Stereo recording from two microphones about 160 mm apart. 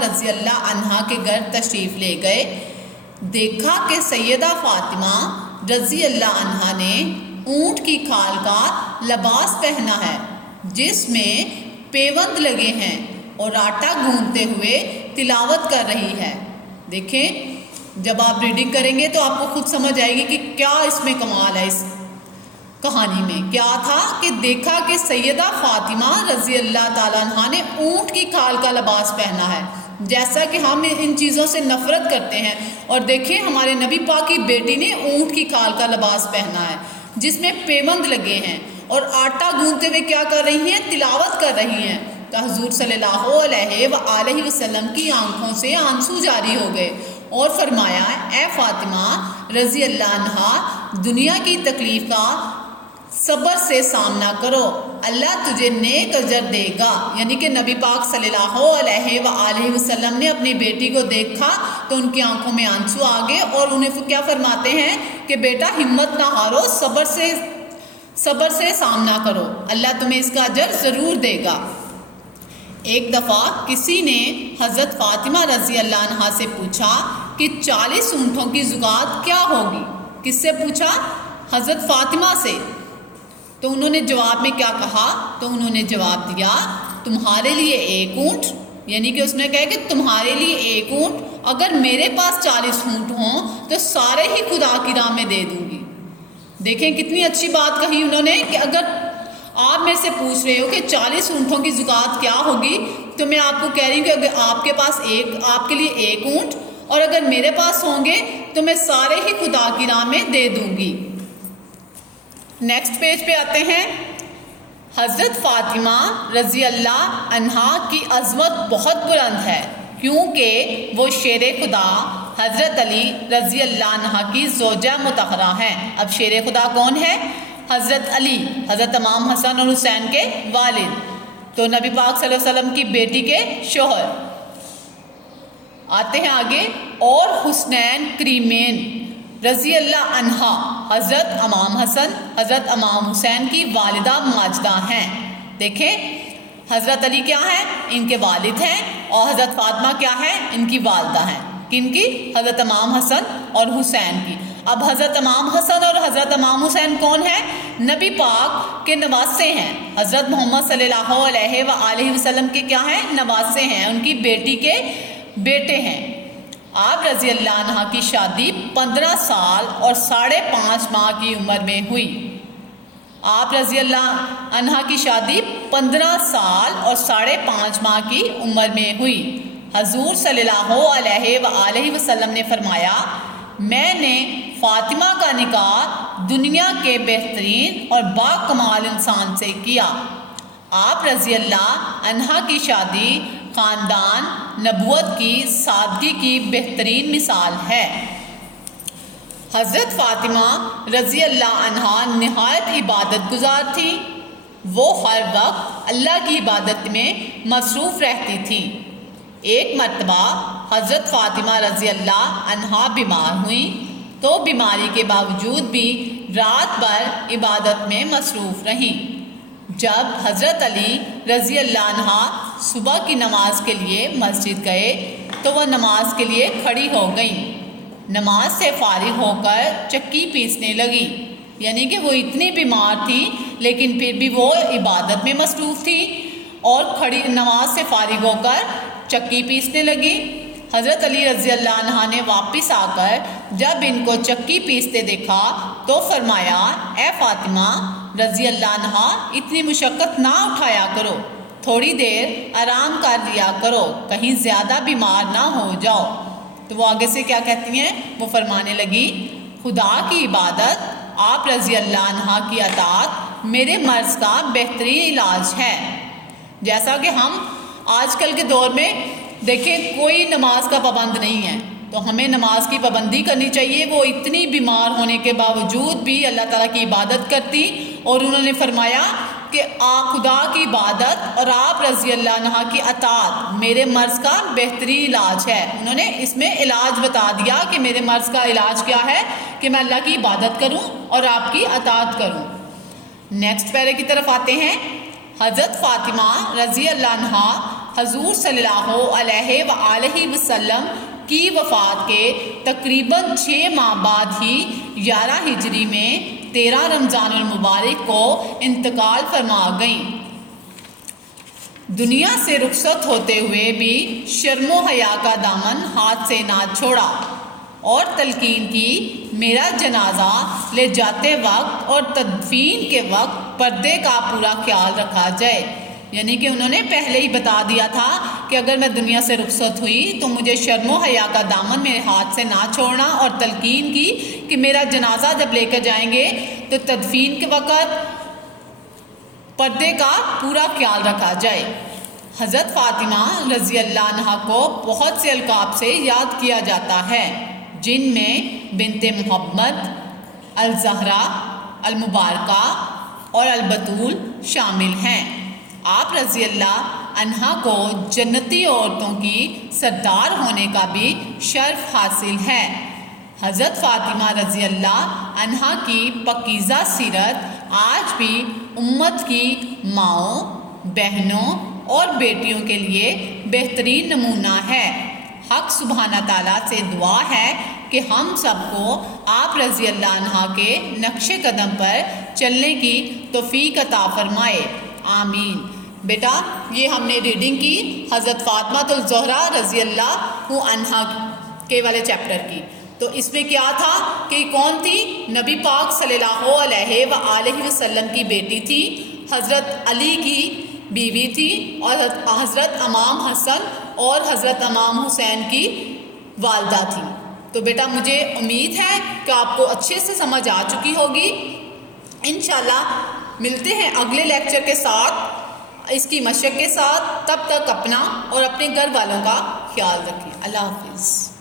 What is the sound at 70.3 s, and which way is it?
A woman's voice, 65° right (ahead or behind).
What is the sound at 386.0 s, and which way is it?
A woman's voice, 65° right (ahead or behind).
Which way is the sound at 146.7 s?
70° right (ahead or behind).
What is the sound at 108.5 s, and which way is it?
A woman's voice, 65° right (ahead or behind).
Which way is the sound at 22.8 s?
70° right (ahead or behind).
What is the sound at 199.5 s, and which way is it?
A woman's voice, 70° right (ahead or behind).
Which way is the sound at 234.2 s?
85° right.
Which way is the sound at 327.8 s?
85° right.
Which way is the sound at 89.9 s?
65° right (ahead or behind).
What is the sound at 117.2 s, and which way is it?
A woman's voice, 80° right.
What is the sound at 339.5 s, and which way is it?
A woman's voice, 80° right.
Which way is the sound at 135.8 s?
85° right.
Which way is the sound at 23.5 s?
70° right (ahead or behind).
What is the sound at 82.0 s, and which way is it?
A woman's voice, centre (ahead or behind).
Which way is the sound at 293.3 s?
75° right (ahead or behind).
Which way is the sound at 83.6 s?
70° right (ahead or behind).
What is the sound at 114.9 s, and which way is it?
A woman's voice, 80° right.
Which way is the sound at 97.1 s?
65° right (ahead or behind).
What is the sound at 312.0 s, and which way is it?
A woman's voice, 75° right (ahead or behind).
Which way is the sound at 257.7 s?
80° right.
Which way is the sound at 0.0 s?
70° right (ahead or behind).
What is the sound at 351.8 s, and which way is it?
A woman's voice, 80° right.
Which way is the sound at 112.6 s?
70° right (ahead or behind).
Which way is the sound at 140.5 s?
80° right.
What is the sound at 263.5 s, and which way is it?
A woman's voice, 75° right (ahead or behind).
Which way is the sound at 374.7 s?
80° right.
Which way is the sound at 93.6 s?
70° right (ahead or behind).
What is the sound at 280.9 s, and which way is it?
A woman's voice, 85° right.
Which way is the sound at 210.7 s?
85° right.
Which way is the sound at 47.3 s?
65° right (ahead or behind).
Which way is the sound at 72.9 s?
65° right (ahead or behind).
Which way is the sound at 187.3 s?
80° right.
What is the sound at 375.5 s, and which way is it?
A woman's voice, 80° right.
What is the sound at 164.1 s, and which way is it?
A woman's voice, 80° right.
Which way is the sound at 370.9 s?
75° right (ahead or behind).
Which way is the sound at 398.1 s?
55° right (ahead or behind).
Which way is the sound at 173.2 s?
80° right.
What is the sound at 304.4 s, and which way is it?
A woman's voice, 80° right.